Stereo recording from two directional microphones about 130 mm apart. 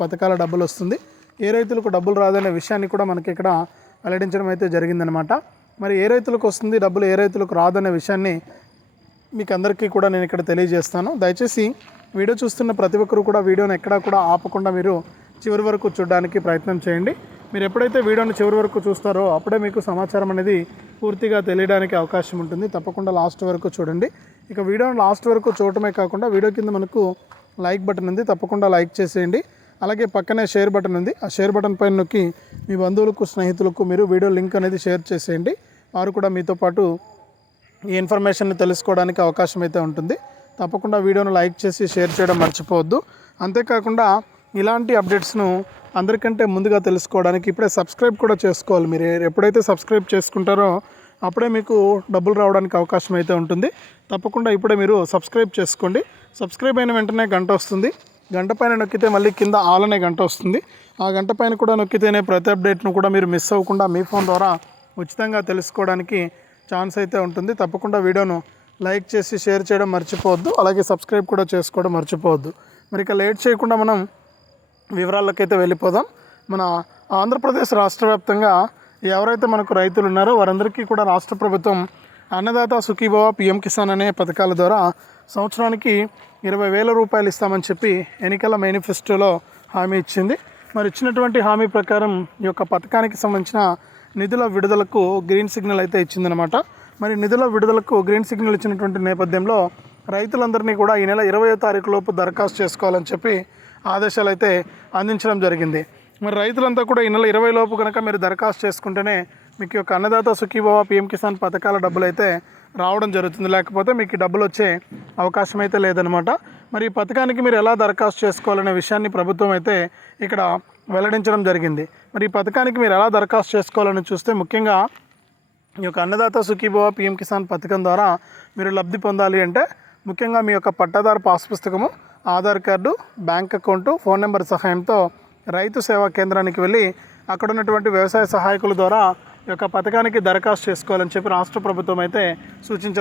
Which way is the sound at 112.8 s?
10° right (ahead or behind).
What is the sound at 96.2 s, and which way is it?
A man's voice, 10° right (ahead or behind).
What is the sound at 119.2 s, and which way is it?
Speech, 20° right (ahead or behind).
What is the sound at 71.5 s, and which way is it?
Speech, 10° left (ahead or behind).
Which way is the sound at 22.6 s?
30° left (ahead or behind).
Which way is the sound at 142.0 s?
30° right (ahead or behind).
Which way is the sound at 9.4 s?
35° left (ahead or behind).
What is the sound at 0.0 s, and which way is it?
Speech, 30° left (ahead or behind).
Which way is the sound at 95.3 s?
15° right (ahead or behind).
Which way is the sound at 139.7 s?
30° right (ahead or behind).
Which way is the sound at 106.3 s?
5° right (ahead or behind).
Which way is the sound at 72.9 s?
25° right (ahead or behind).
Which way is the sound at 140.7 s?
30° right (ahead or behind).